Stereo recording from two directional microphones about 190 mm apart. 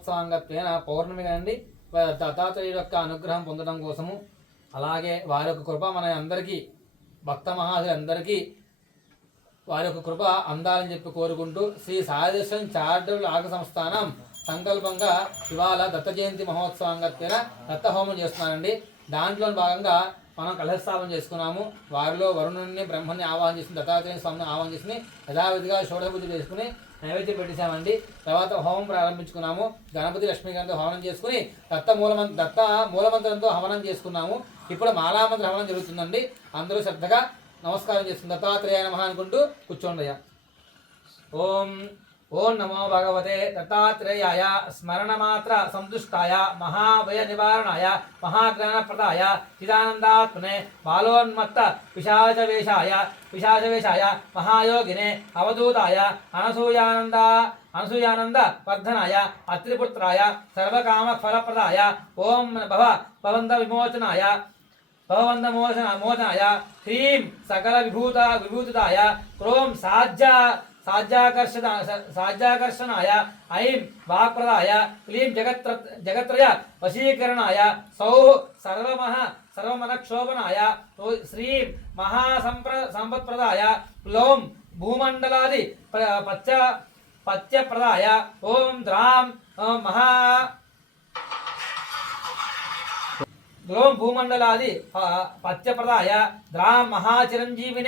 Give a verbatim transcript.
సాంగత్వేన పౌర్ణమి కదండి దత్తాత్రేయుడు యొక్క అనుగ్రహం పొందడం కోసము, అలాగే వారి యొక్క కృప మన అందరికీ భక్త మహాశులందరికీ వారి యొక్క కృప అందాలని చెప్పి కోరుకుంటూ శ్రీ సాయిదర్శన్ చారిటబుల్ ఆర్గ సంస్థానం సంకల్పంగా ఇవాళ దత్త జయంతి మహోత్సవంగత్వేన దత్త హోమం చేస్తున్నానండి. దాంట్లో భాగంగా మనం కలశస్థాపన చేసుకున్నాము. వారిలో వరుణుని బ్రహ్మని ఆవాహన చేసుకుని దత్తాత్రేయ స్వామిని ఆవాహన చేసుకుని యథావిధిగా షోడశ పూజ చేసుకుని నైవేద్యం పెట్టేశామండి. తర్వాత హోమం ప్రారంభించుకున్నాము. గణపతి లక్ష్మీకాంత్ హవనం చేసుకుని దత్త మూలమంత్ర దత్త మూలమంత్రంతో హవనం చేసుకున్నాము. ఇప్పుడు మాలామంత్ర హవనం జరుగుతుందండి. అందరూ శ్రద్ధగా నమస్కారం చేసుకుని దత్తాత్రేయ నమః అనుకుంటూ కూర్చోండి. ఓం ఓం నమో భగవతే దత్తాత్రేయాయ స్మరణమాత్ర సంతుష్టాయ మహాభయ నివారణాయ మహాజ్ఞానప్రదాయ చిదానందాత్మనే బాలోన్మత్త పిశాచవేషాయ పిశాచవేషాయ మహాయోగినే అవధూతాయ అనసూయానంద అనసూయానంద వర్ధనాయ అత్రిపుత్రాయ సర్వకామ ఫలప్రదాయ ఓం భవ భవంత విమోచనాయ భవబంధ మోచన మోచనాయ హ్రీం సకల విభూత విభూతిదాయ క్రోం సాధ్య సాధ్యాకర్షణ సాధ్యాకర్షణాయ ఐం వాక్ప్రదాయ క్లీం జగత్ర జగత్రయ వశీకరణాయ సౌః సర్వమహ సర్వమనక్షోభనాయ శ్రీం మహాసంప్ర సంపత్ప్రదాయ క్లోం భూమండలాది పచ్చ పత్యప్రదాయ ఓం ద్రాం మహా గ్లోం భూమండలాది పత్యప్రదాయ ద్రాం మహాచిరంజీవిని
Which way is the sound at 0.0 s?
25° left (ahead or behind).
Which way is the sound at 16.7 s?
25° left (ahead or behind).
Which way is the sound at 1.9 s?
25° left (ahead or behind).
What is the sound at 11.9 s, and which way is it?
Speech, 25° left (ahead or behind).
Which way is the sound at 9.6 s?
25° left (ahead or behind).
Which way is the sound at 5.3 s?
25° left (ahead or behind).